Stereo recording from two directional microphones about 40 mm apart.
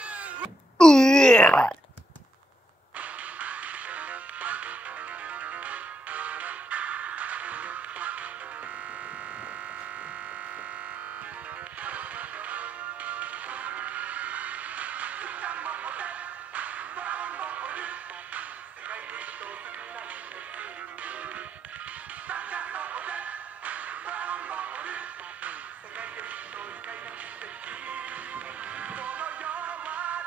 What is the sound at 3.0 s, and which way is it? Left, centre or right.
Music, right.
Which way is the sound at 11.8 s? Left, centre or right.
Right.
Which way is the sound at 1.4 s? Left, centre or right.
Left.